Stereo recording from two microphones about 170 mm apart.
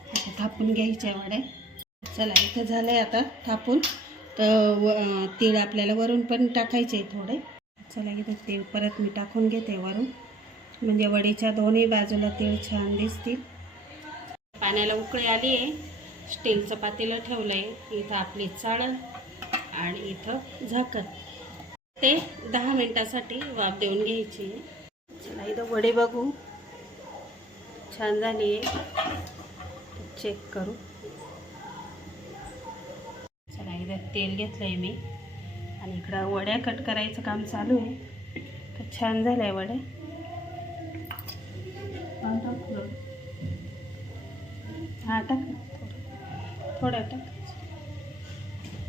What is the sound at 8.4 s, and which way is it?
Speech, 60° right (ahead or behind).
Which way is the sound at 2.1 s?
65° right (ahead or behind).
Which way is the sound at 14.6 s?
50° right (ahead or behind).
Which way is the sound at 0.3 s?
50° right (ahead or behind).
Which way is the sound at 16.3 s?
50° right (ahead or behind).